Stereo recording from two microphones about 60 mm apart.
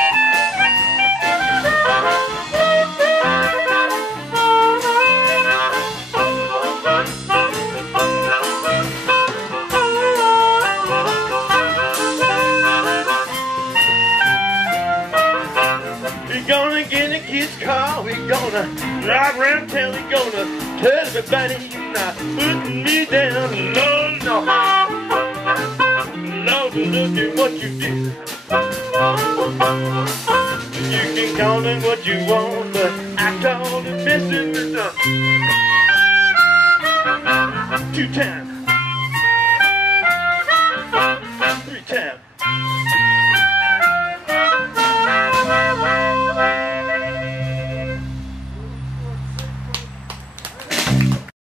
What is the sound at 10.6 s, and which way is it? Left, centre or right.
Music, centre.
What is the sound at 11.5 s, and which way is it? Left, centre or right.
Music, right.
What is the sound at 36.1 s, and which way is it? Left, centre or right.
Trumpet, right.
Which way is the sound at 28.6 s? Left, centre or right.
Right.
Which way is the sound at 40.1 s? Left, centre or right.
Centre.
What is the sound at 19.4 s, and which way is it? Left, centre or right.
Speech, right.